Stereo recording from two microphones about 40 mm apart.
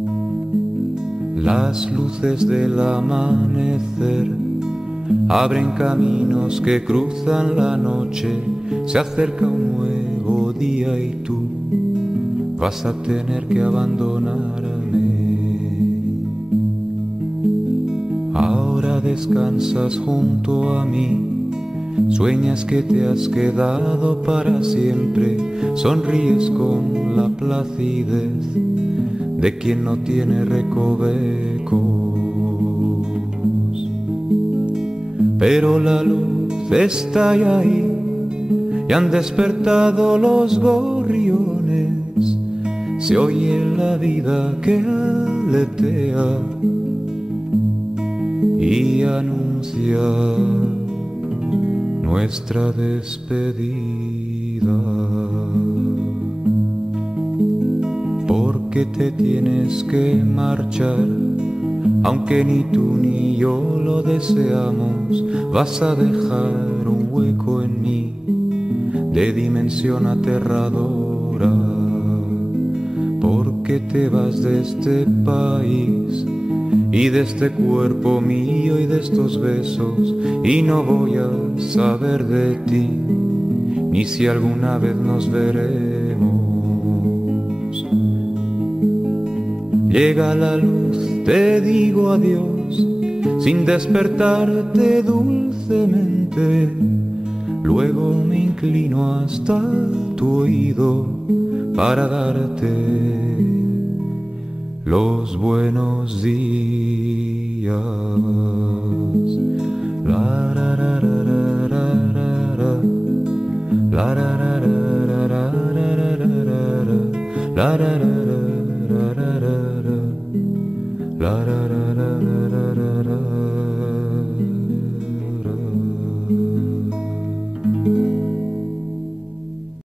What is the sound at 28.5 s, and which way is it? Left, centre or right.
Music, right.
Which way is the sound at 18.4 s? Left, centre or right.
Centre.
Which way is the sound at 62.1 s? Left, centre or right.
Centre.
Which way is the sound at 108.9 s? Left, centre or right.
Centre.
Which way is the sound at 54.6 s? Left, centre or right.
Centre.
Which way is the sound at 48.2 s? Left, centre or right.
Centre.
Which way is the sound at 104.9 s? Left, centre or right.
Centre.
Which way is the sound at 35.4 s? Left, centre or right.
Centre.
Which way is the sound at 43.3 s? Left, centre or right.
Centre.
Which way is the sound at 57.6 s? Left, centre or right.
Centre.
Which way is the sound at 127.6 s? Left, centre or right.
Centre.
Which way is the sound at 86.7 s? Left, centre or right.
Centre.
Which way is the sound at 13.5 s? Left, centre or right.
Centre.